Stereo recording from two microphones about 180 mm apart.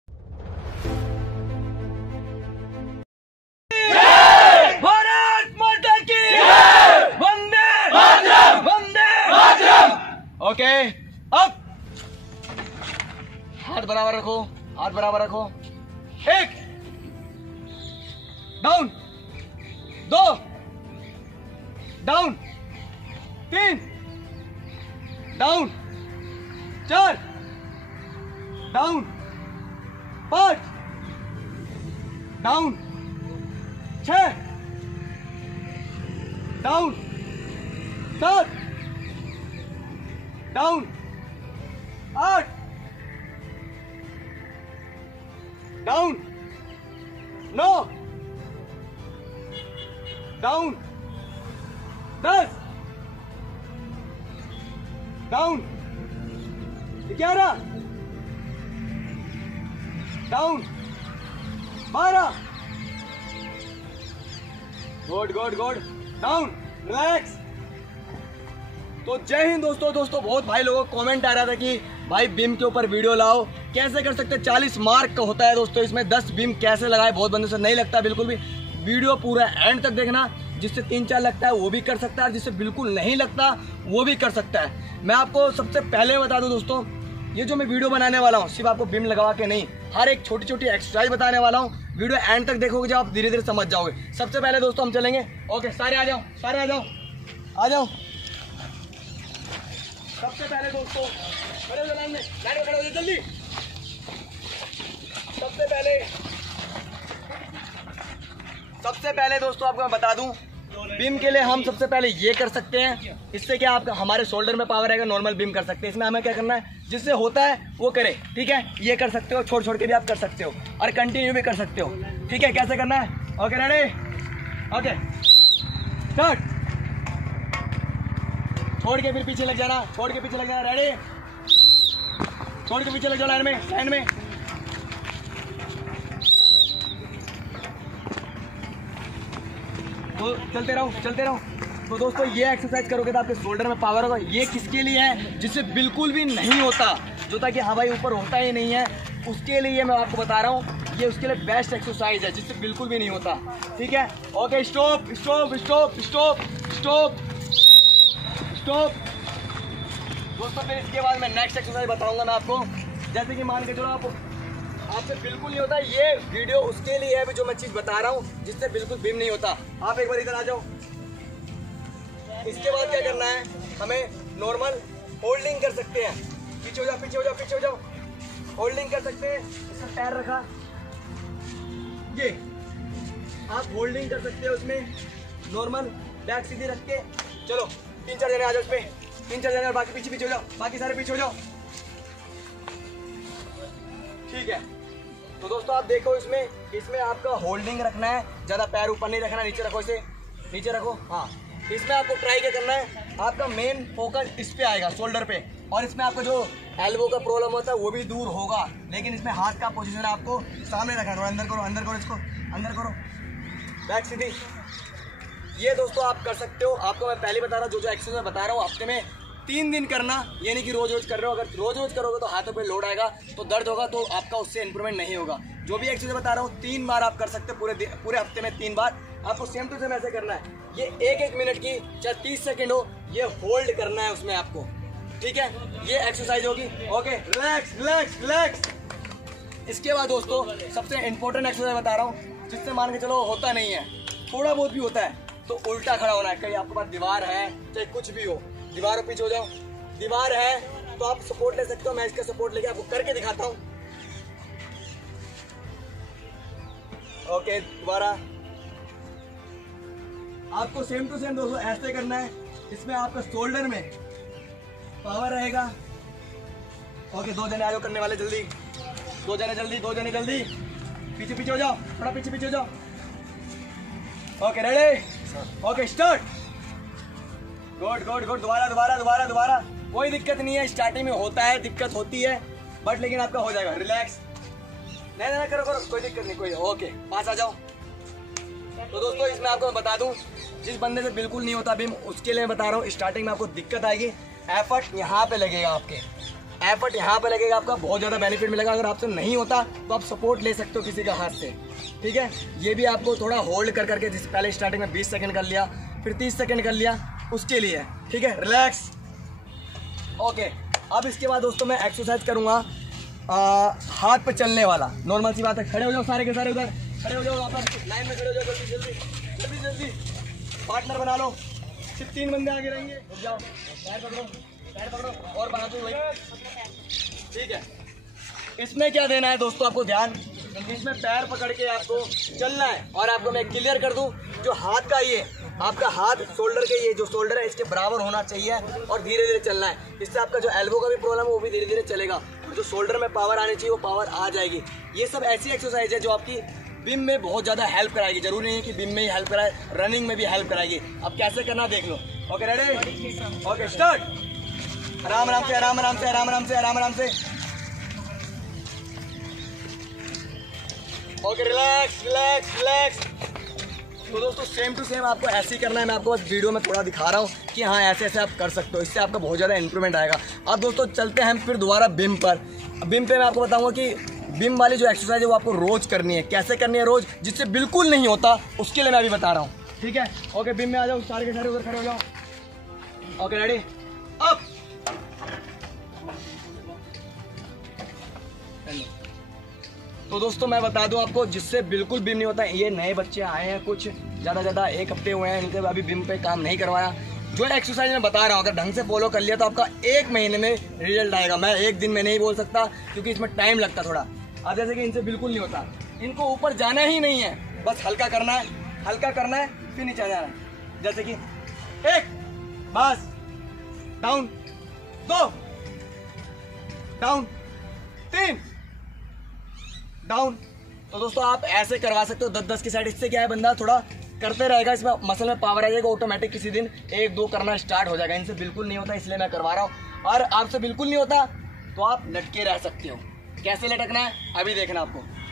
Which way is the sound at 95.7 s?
5° left (ahead or behind).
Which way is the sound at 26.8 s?
Centre (ahead or behind).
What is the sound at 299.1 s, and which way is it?
A man's voice, 5° right (ahead or behind).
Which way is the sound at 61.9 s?
15° left (ahead or behind).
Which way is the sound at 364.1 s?
15° right (ahead or behind).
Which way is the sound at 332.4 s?
20° right (ahead or behind).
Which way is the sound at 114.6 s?
20° right (ahead or behind).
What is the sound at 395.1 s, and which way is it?
A man's voice, centre (ahead or behind).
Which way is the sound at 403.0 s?
30° right (ahead or behind).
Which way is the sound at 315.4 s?
Centre (ahead or behind).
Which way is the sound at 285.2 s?
5° right (ahead or behind).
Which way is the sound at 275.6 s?
5° left (ahead or behind).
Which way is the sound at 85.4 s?
30° right (ahead or behind).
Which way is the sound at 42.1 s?
15° left (ahead or behind).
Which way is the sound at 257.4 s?
15° right (ahead or behind).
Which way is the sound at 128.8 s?
20° left (ahead or behind).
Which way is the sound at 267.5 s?
10° right (ahead or behind).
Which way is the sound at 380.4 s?
Centre (ahead or behind).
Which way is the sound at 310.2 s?
5° right (ahead or behind).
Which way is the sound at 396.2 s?
10° right (ahead or behind).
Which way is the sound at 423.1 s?
15° right (ahead or behind).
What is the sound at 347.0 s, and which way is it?
A man's voice, 35° right (ahead or behind).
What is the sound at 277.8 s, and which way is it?
A man's voice, 5° left (ahead or behind).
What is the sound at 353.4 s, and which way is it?
Speech, 10° right (ahead or behind).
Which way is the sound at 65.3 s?
5° left (ahead or behind).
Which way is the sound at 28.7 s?
Centre (ahead or behind).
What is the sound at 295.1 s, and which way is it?
Speech, 10° right (ahead or behind).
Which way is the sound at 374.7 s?
20° right (ahead or behind).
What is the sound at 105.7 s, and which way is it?
Speech, 40° left (ahead or behind).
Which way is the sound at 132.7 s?
25° left (ahead or behind).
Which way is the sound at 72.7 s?
25° right (ahead or behind).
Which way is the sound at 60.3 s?
15° left (ahead or behind).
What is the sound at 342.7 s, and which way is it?
Speech, 20° right (ahead or behind).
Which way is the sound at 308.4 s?
30° right (ahead or behind).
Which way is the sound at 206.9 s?
25° right (ahead or behind).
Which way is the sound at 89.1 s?
Centre (ahead or behind).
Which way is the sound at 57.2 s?
15° left (ahead or behind).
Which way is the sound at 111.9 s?
15° right (ahead or behind).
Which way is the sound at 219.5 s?
5° right (ahead or behind).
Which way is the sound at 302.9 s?
20° right (ahead or behind).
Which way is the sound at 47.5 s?
5° left (ahead or behind).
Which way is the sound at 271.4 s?
5° left (ahead or behind).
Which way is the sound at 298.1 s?
25° right (ahead or behind).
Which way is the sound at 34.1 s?
10° left (ahead or behind).